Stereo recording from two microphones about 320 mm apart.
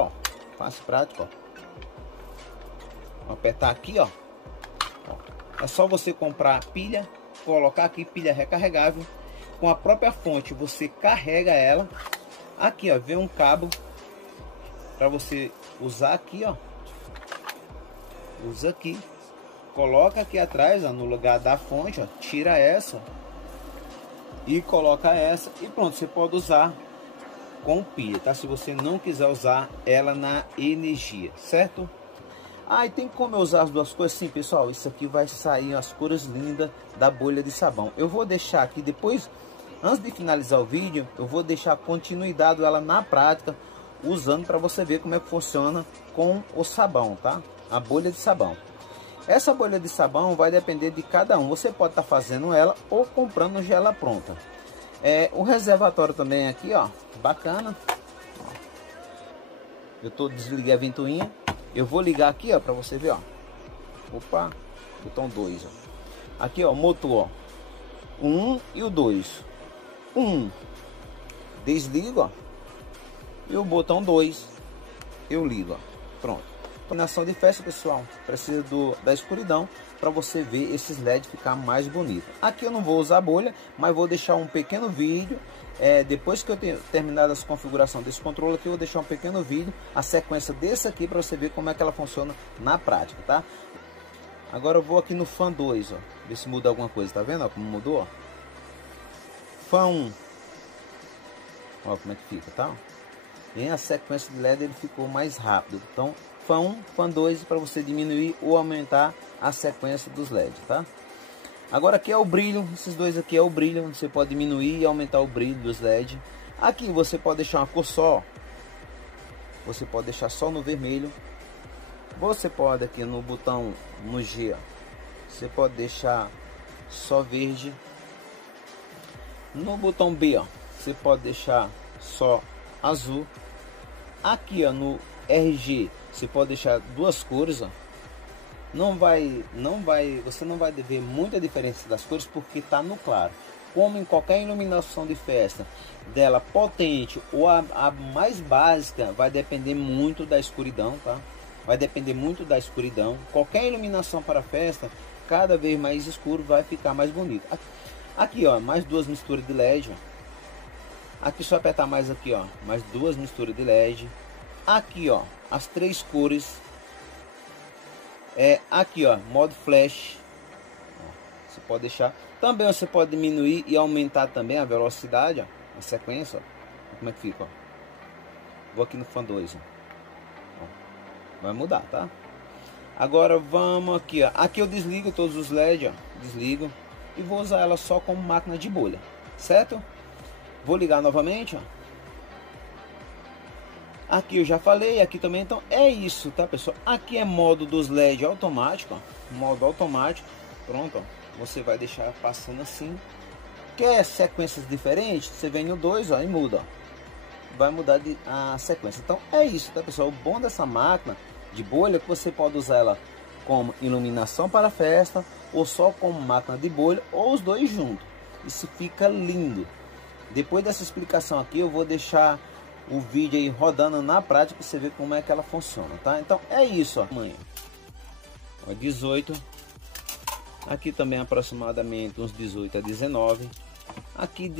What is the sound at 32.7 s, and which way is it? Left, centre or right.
A man's voice, centre.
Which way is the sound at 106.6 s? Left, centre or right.
Left.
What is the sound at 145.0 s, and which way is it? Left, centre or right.
Speech, left.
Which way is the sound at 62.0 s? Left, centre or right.
Centre.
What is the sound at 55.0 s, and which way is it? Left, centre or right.
Speech, centre.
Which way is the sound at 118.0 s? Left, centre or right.
Left.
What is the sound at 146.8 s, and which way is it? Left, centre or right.
Speech, centre.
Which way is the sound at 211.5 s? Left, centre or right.
Centre.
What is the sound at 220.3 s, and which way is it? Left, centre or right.
Speech, centre.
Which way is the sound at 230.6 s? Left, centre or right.
Centre.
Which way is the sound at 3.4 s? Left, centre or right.
Centre.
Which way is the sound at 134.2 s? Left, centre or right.
Centre.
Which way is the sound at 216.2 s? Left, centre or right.
Centre.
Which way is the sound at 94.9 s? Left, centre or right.
Left.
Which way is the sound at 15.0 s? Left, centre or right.
Left.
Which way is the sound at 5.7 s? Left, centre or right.
Centre.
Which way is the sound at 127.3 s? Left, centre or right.
Centre.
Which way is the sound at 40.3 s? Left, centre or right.
Centre.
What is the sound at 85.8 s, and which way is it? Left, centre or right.
A man's voice, centre.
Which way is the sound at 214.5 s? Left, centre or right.
Centre.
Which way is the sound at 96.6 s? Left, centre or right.
Centre.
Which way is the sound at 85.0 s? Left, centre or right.
Left.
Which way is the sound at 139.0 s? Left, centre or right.
Left.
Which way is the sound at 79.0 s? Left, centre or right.
Centre.